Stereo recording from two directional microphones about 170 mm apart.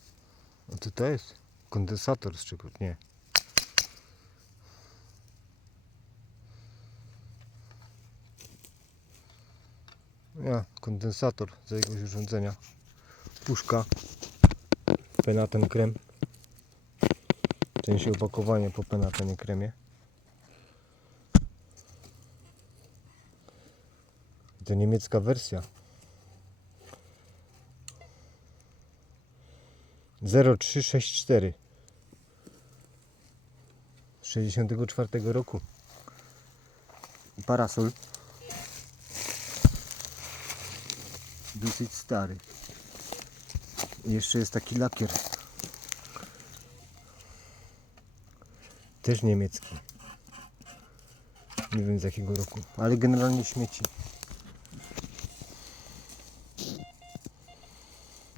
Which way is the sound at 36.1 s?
20° right (ahead or behind).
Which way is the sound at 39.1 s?
15° left (ahead or behind).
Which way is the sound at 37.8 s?
20° right (ahead or behind).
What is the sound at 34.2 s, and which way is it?
Speech, 25° right (ahead or behind).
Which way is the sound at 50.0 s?
35° right (ahead or behind).